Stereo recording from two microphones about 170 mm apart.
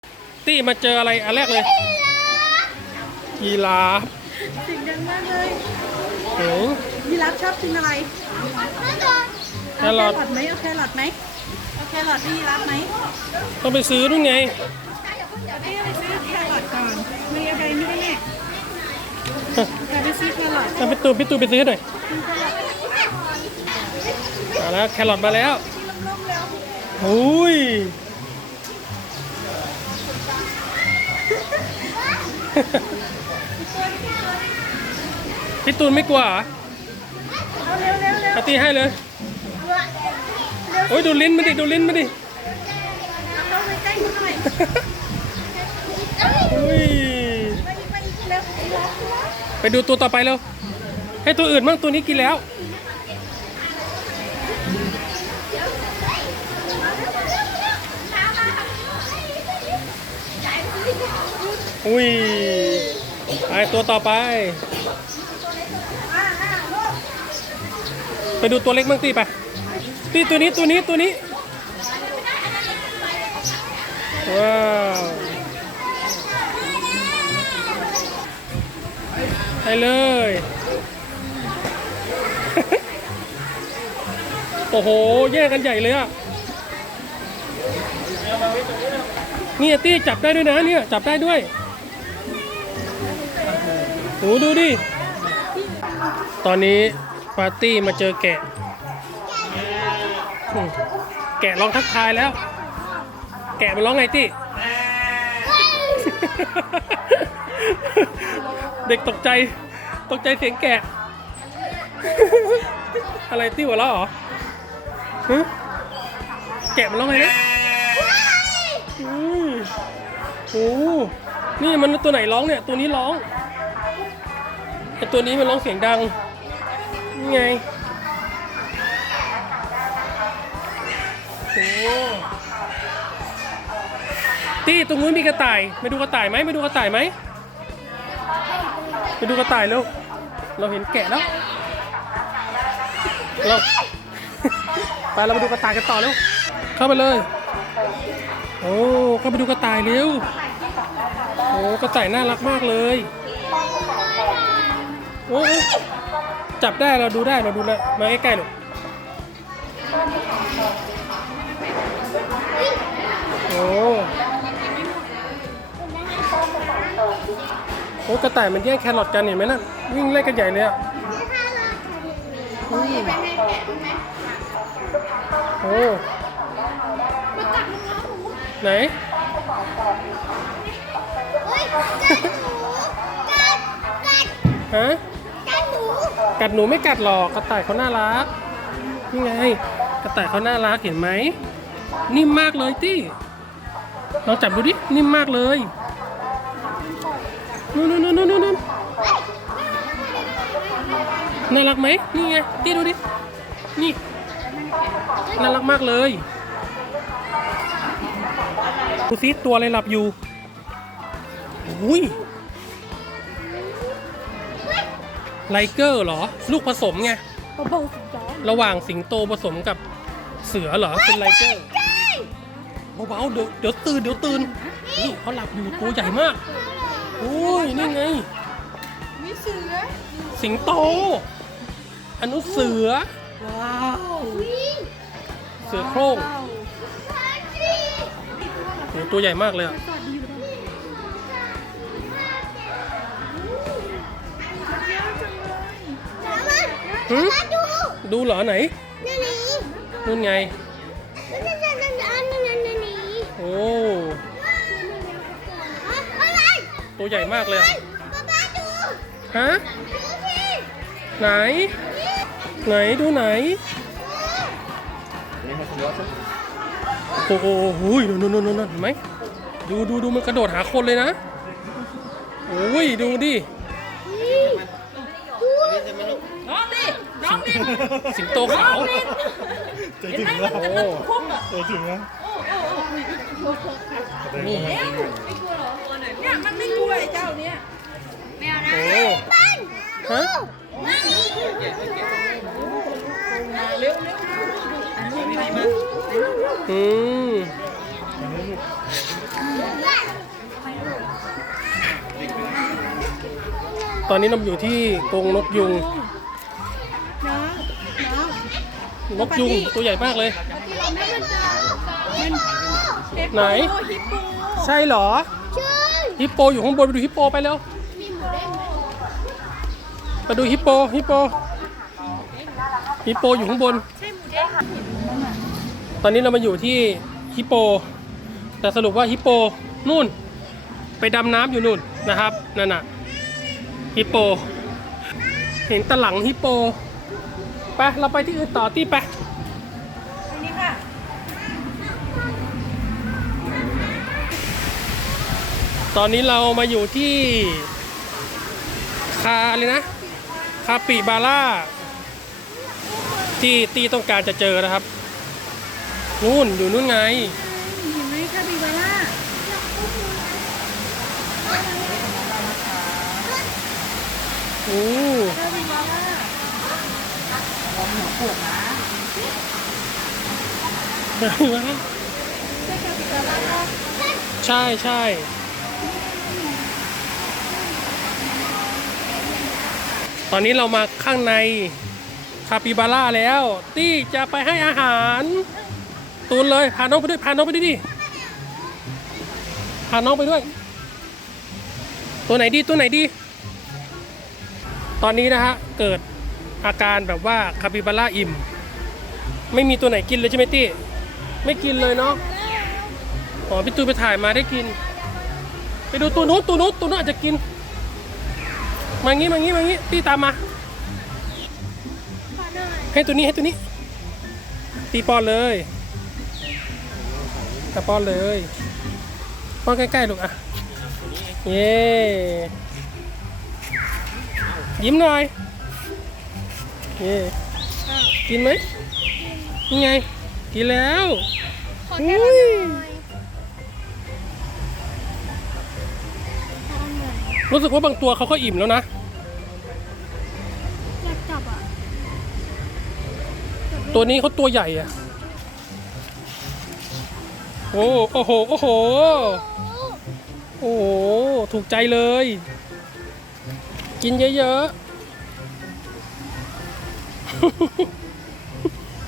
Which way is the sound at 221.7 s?
45° right (ahead or behind).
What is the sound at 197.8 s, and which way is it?
Speech, 15° right (ahead or behind).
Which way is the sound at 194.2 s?
25° right (ahead or behind).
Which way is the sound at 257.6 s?
35° right (ahead or behind).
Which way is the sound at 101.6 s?
10° right (ahead or behind).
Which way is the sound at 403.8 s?
Centre (ahead or behind).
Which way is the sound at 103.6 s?
15° right (ahead or behind).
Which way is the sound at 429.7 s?
Centre (ahead or behind).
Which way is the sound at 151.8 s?
10° right (ahead or behind).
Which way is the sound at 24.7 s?
5° right (ahead or behind).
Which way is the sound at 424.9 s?
Centre (ahead or behind).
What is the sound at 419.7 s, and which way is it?
Speech, 10° right (ahead or behind).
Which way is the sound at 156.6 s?
10° right (ahead or behind).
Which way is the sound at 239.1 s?
Centre (ahead or behind).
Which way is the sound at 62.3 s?
5° right (ahead or behind).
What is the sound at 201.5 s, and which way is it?
A woman's voice, 55° right (ahead or behind).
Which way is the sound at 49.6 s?
15° right (ahead or behind).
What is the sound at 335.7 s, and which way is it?
Speech, 15° right (ahead or behind).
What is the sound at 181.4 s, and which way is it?
Children playing, 50° right (ahead or behind).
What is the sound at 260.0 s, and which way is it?
Music, 60° right (ahead or behind).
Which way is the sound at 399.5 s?
5° right (ahead or behind).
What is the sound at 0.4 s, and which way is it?
Speech, 10° right (ahead or behind).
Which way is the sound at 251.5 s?
25° right (ahead or behind).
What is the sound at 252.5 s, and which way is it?
Children playing, 30° right (ahead or behind).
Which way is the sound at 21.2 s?
10° left (ahead or behind).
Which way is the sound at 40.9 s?
Centre (ahead or behind).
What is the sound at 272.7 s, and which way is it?
Speech, centre (ahead or behind).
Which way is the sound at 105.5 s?
25° right (ahead or behind).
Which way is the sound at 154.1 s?
40° right (ahead or behind).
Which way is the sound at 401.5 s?
20° right (ahead or behind).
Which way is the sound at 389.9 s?
5° left (ahead or behind).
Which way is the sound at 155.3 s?
5° right (ahead or behind).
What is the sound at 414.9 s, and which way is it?
Speech, 15° right (ahead or behind).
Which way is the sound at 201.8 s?
30° right (ahead or behind).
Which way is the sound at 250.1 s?
Centre (ahead or behind).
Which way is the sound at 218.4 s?
Centre (ahead or behind).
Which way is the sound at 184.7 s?
20° right (ahead or behind).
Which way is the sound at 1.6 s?
20° right (ahead or behind).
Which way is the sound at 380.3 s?
Centre (ahead or behind).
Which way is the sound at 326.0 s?
Centre (ahead or behind).